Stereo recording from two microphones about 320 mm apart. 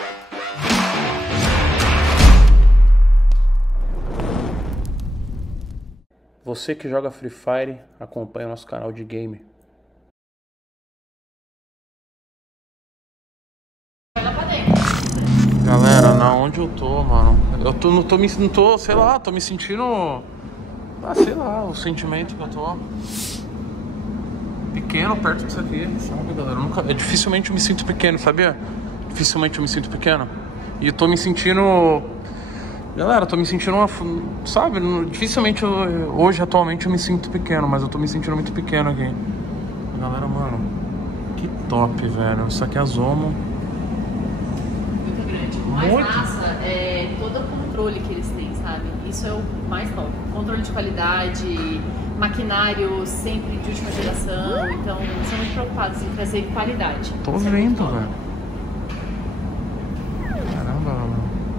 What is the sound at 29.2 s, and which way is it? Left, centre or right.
Speech, right.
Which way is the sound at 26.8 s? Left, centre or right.
Centre.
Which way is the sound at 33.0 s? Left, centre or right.
Centre.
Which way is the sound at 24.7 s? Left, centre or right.
Centre.